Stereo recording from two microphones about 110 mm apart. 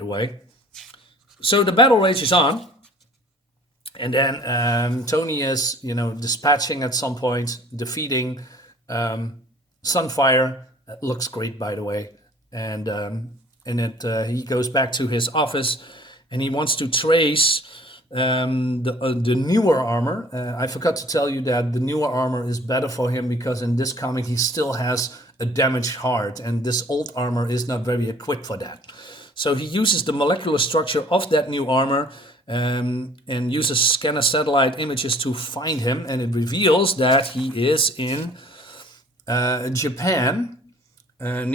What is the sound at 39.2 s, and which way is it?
Speech, 35° left (ahead or behind).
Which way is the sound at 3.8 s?
55° left (ahead or behind).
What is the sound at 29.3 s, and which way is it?
Speech, 45° left (ahead or behind).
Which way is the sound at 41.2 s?
20° left (ahead or behind).